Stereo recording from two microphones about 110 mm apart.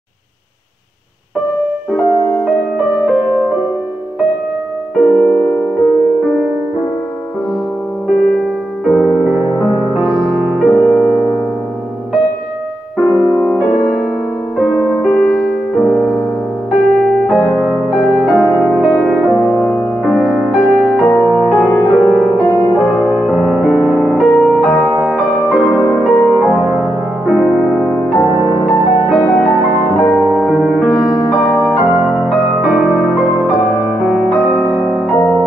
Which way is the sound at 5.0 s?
15° left (ahead or behind).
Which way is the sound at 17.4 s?
20° left (ahead or behind).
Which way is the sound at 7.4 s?
Centre (ahead or behind).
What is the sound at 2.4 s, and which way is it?
Music, centre (ahead or behind).